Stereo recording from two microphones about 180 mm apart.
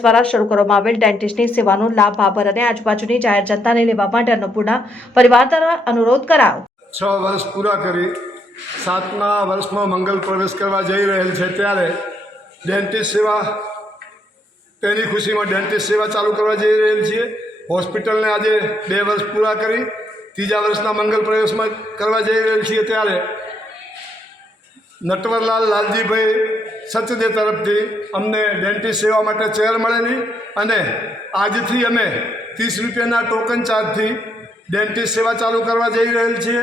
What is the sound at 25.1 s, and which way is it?
A man's voice, centre (ahead or behind).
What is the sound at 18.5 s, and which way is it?
A man's voice, centre (ahead or behind).